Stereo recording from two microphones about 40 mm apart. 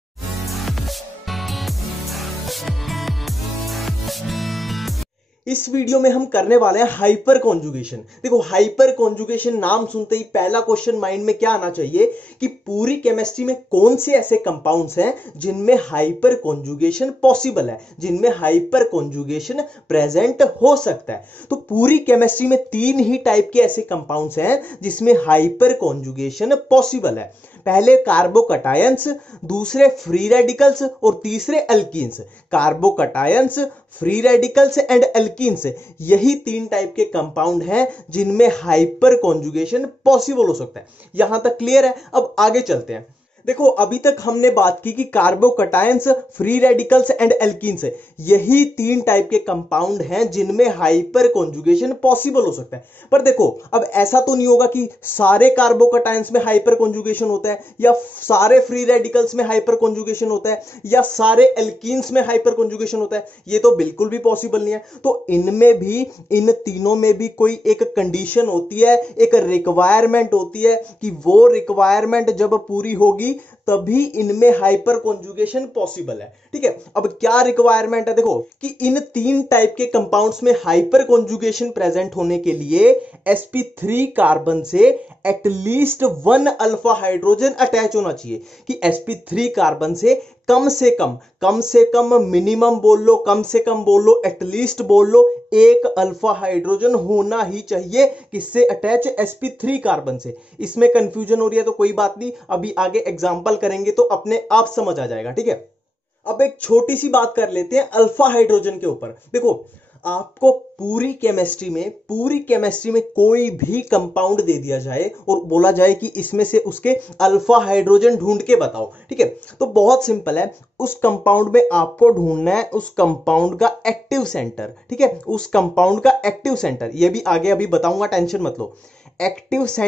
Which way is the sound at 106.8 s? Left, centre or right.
Left.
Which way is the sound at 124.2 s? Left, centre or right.
Left.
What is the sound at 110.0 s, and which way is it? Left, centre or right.
Speech, left.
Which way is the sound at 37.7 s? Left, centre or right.
Left.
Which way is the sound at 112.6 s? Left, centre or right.
Left.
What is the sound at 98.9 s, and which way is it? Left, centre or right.
Speech, right.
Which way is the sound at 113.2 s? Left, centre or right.
Left.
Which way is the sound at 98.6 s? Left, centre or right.
Right.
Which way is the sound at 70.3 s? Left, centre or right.
Left.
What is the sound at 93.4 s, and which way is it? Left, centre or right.
Speech, left.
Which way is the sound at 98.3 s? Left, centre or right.
Right.